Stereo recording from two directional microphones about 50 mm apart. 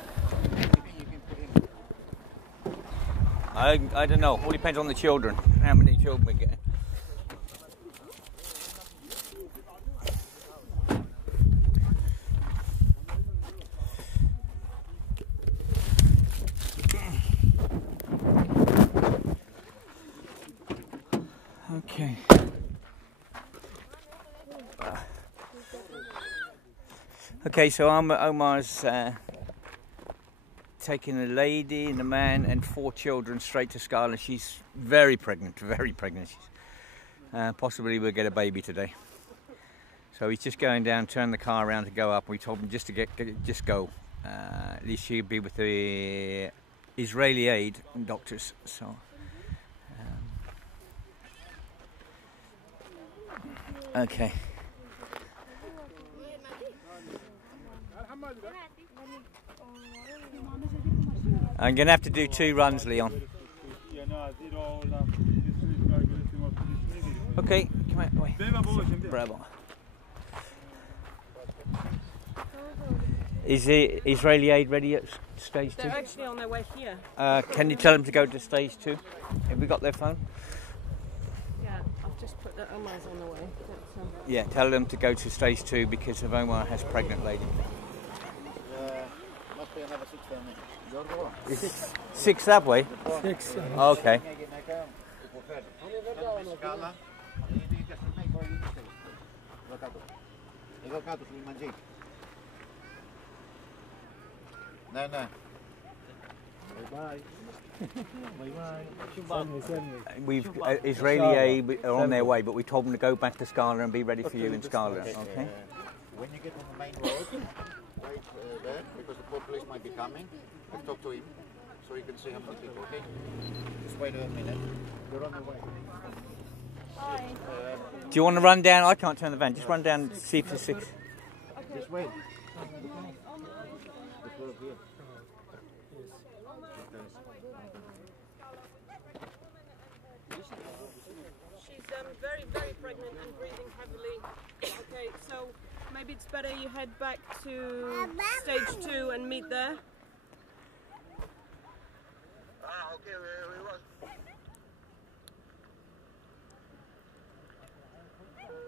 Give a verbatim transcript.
I, I don't know. All depends on the children. How many children we get. Okay. Okay, so Omar's uh, taking a lady and a man and four children straight to Scotland. She's very pregnant, very pregnant. She's, uh, possibly we'll get a baby today. So he's just going down, turn the car around to go up. We told him just to get, get just go. Uh, at least she'll be with the Israeli aid and doctors. So. Okay. I'm going to have to do two runs, Leon. Okay, come on, wait. Bravo. Is the Israeli aid ready at stage two? They're actually on their way here. Uh, can you tell them to go to stage two? Have we got their phone? Just put that Omar's on the way. Um... Yeah, tell them to go to stage two because of Omar has pregnant lady. Uh, must be another six Six, six that way? Six. Oh, okay. No, no. We've uh, Israeli aid are on their way, but we told them to go back to Scala and be ready for you in Scala. Okay. okay. When you get on the main road, right uh, there, because the police might be coming, I'll talk to him so you can see how many people. Okay. Just wait a minute. You're on the way. Hi. Uh, Do you want to run down? I can't turn the van. Just run down and see if it's six. Okay. Just wait. Very, very pregnant and breathing heavily. Okay, so maybe it's better you head back to stage two and meet there. Ah, okay, we, we was.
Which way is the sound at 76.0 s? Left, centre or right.
Left.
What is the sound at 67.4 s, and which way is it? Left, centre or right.
Speech, left.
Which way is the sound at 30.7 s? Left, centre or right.
Left.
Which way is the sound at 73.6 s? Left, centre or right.
Left.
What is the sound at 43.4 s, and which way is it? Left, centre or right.
Speech, left.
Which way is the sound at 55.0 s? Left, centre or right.
Right.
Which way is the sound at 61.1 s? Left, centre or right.
Left.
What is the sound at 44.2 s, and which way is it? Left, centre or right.
Speech, left.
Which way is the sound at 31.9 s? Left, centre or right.
Left.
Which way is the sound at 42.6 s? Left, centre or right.
Left.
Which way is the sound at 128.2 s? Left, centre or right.
Left.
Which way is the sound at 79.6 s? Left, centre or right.
Left.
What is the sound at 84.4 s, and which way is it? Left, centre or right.
Speech, left.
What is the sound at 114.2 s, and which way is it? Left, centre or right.
A man's voice, left.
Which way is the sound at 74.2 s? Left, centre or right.
Left.